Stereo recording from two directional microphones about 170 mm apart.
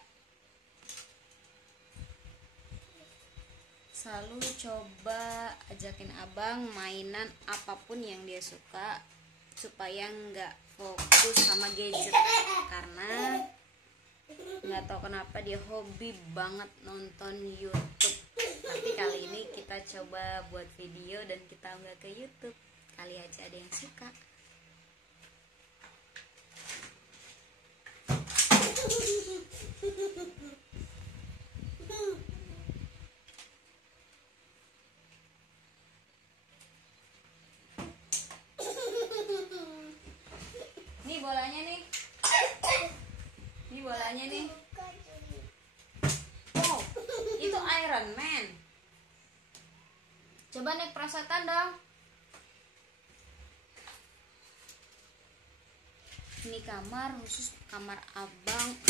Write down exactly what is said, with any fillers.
Selalu coba ajakin abang mainan apapun yang dia suka supaya nggak fokus sama gadget, karena nggak tahu kenapa dia hobi banget nonton YouTube. Tapi kali ini kita coba buat video dan kita unggah ke YouTube, kali aja ada yang suka. Nih bolanya nih. Nih bolanya nih. Oh, itu Iron Man. Coba naik perosotan dong. Ini kamar khusus kamar abang.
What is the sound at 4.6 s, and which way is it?
Speech, centre (ahead or behind).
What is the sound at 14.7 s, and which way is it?
Speech, 10° left (ahead or behind).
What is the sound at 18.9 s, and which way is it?
Speech, 10° left (ahead or behind).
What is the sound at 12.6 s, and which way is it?
Speech, 10° left (ahead or behind).